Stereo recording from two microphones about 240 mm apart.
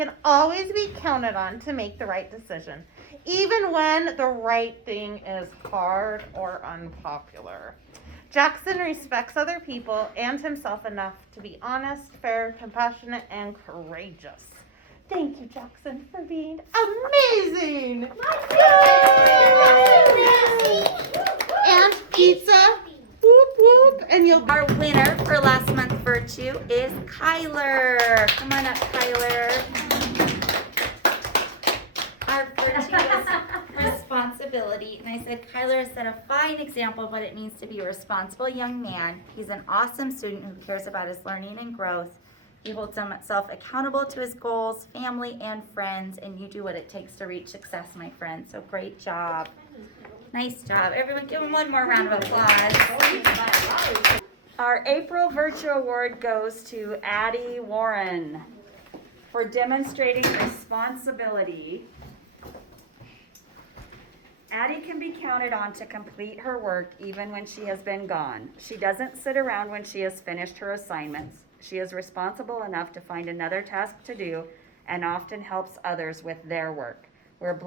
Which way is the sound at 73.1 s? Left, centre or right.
Centre.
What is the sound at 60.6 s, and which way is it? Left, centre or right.
A woman's voice, right.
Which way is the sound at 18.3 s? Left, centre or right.
Right.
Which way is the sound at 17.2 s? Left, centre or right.
Centre.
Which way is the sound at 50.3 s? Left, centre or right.
Left.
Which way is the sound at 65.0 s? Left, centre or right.
Right.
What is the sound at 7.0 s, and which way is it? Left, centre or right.
A child's voice, centre.